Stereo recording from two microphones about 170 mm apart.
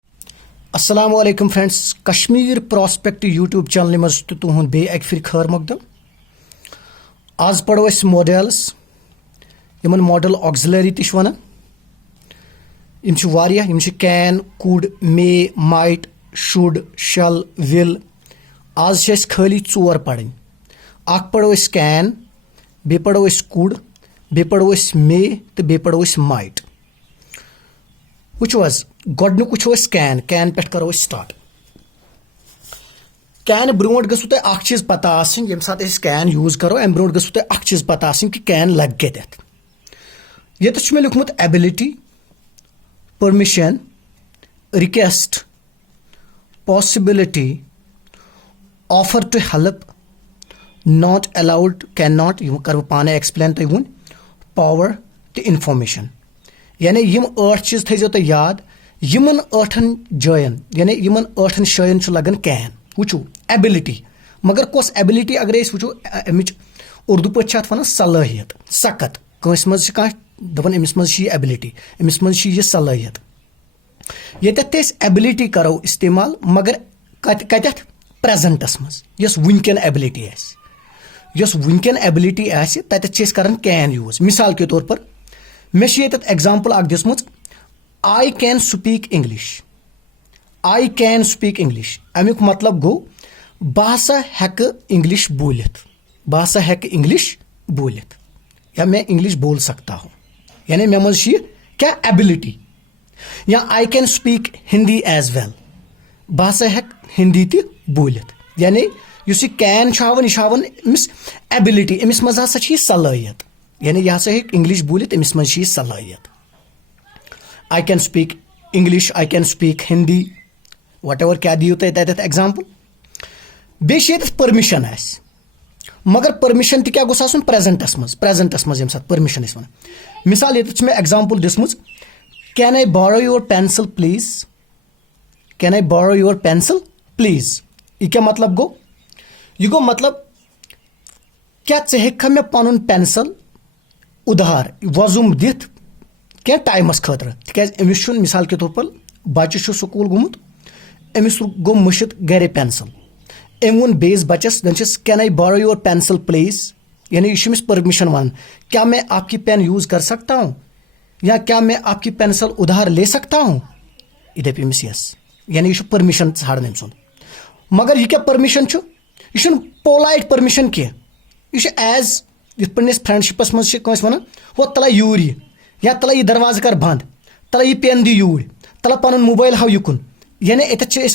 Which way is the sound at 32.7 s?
35° left (ahead or behind).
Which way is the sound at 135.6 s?
55° left (ahead or behind).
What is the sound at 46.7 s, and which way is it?
Speech, 65° left (ahead or behind).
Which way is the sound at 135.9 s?
55° left (ahead or behind).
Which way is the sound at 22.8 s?
55° left (ahead or behind).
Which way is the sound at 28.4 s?
60° left (ahead or behind).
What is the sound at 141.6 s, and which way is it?
A woman's voice, 50° left (ahead or behind).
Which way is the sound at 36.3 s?
65° left (ahead or behind).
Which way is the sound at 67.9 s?
65° left (ahead or behind).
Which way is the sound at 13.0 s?
55° left (ahead or behind).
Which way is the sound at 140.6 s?
55° left (ahead or behind).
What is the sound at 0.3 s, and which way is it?
A man's voice, 50° left (ahead or behind).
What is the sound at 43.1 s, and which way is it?
A woman's voice, 65° left (ahead or behind).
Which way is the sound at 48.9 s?
60° left (ahead or behind).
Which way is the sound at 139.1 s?
50° left (ahead or behind).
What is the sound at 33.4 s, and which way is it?
Speech, 30° left (ahead or behind).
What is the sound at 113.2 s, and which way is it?
Speech, 50° left (ahead or behind).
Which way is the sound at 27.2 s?
60° left (ahead or behind).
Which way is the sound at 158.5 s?
50° left (ahead or behind).